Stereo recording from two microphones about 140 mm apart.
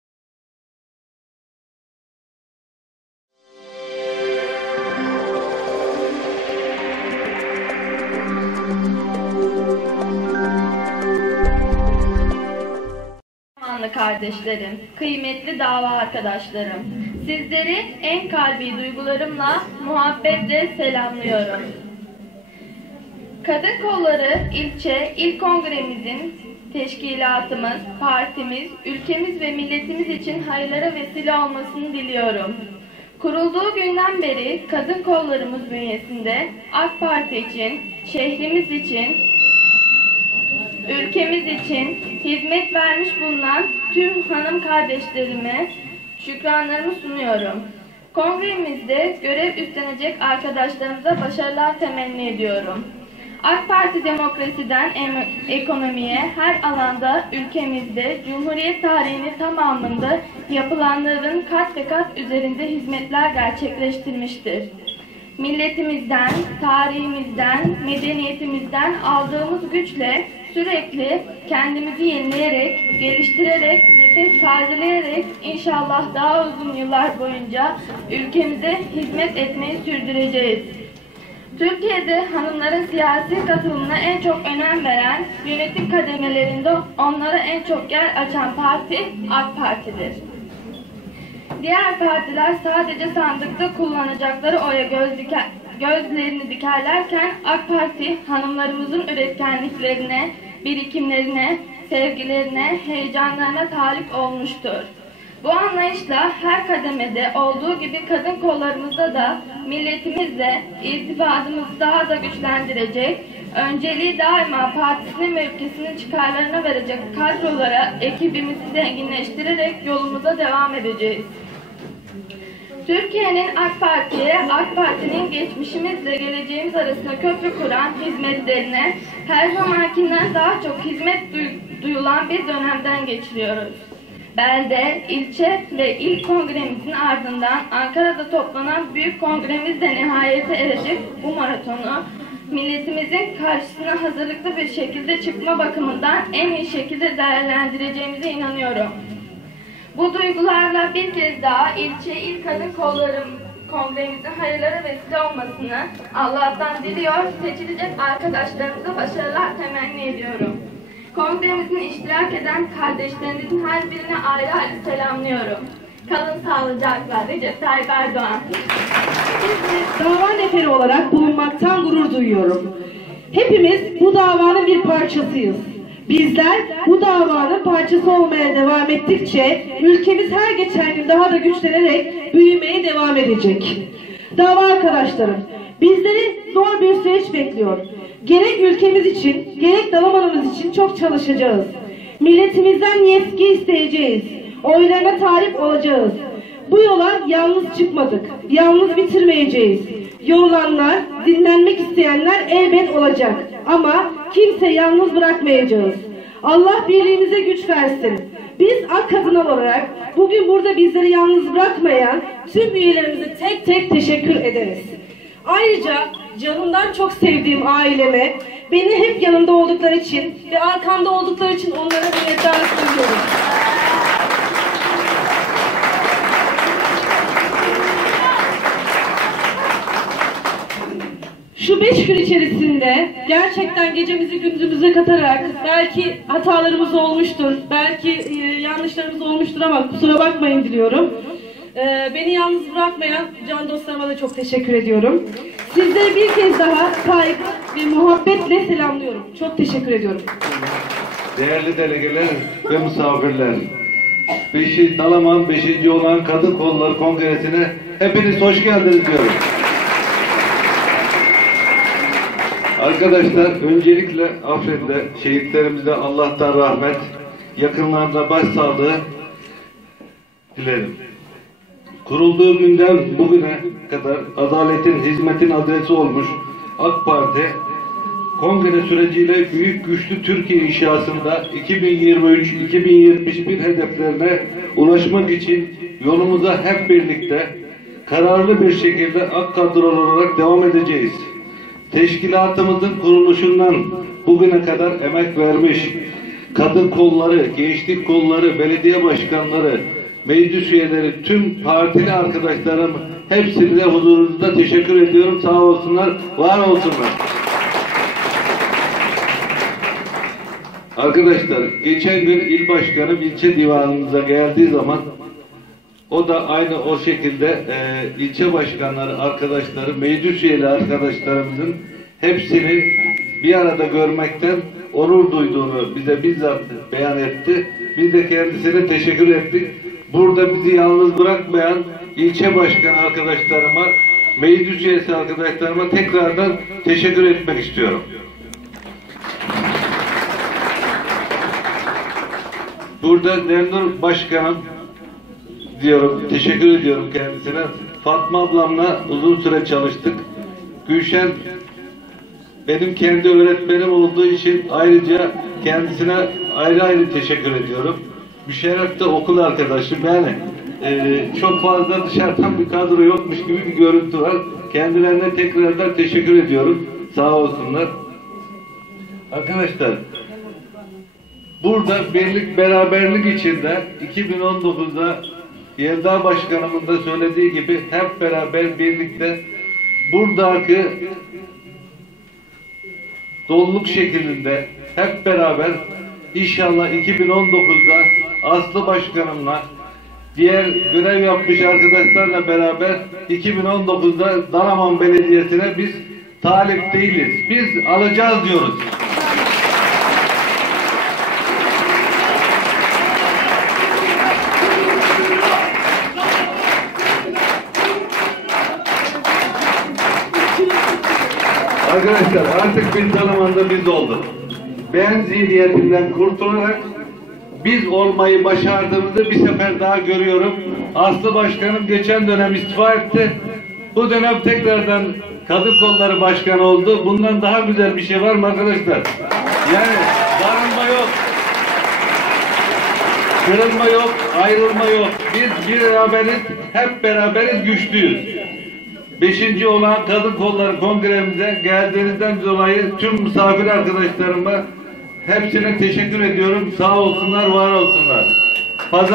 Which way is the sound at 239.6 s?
45° left (ahead or behind).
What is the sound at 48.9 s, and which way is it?
A woman's voice, 45° left (ahead or behind).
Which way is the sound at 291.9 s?
35° left (ahead or behind).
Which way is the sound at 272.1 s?
35° left (ahead or behind).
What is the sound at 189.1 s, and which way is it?
A woman's voice, 45° left (ahead or behind).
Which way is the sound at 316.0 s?
35° left (ahead or behind).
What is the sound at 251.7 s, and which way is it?
A man's voice, 40° left (ahead or behind).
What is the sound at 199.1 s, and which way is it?
A woman's voice, 45° left (ahead or behind).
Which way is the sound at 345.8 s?
35° left (ahead or behind).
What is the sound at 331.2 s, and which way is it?
A man's voice, 30° left (ahead or behind).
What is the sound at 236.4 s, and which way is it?
A man's voice, 40° left (ahead or behind).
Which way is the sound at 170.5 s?
45° left (ahead or behind).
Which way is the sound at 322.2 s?
30° left (ahead or behind).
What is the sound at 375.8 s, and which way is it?
A man's voice, 35° left (ahead or behind).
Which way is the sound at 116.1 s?
50° left (ahead or behind).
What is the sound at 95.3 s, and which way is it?
A woman's voice, 50° left (ahead or behind).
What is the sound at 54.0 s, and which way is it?
A woman's voice, 45° left (ahead or behind).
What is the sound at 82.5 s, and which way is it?
A woman's voice, 40° left (ahead or behind).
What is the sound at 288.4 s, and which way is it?
A man's voice, 35° left (ahead or behind).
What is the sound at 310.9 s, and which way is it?
A man's voice, 35° left (ahead or behind).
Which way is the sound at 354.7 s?
35° left (ahead or behind).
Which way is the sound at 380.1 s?
35° left (ahead or behind).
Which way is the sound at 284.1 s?
40° left (ahead or behind).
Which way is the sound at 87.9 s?
45° left (ahead or behind).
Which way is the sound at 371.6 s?
35° left (ahead or behind).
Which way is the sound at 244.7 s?
45° left (ahead or behind).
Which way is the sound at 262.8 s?
35° left (ahead or behind).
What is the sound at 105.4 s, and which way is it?
A woman's voice, 50° left (ahead or behind).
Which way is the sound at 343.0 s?
35° left (ahead or behind).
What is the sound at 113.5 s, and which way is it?
A woman's voice, 50° left (ahead or behind).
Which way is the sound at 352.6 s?
35° left (ahead or behind).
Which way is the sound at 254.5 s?
35° left (ahead or behind).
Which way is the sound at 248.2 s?
45° left (ahead or behind).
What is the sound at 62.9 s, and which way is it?
A woman's voice, 45° left (ahead or behind).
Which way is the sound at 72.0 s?
40° left (ahead or behind).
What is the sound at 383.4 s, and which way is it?
A man's voice, 40° left (ahead or behind).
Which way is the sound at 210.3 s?
45° left (ahead or behind).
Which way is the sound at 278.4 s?
35° left (ahead or behind).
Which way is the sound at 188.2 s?
45° left (ahead or behind).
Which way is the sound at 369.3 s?
35° left (ahead or behind).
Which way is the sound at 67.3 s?
45° left (ahead or behind).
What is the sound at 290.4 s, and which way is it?
A man's voice, 35° left (ahead or behind).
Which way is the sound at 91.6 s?
45° left (ahead or behind).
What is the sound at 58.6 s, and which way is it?
A woman's voice, 45° left (ahead or behind).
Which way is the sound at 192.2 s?
50° left (ahead or behind).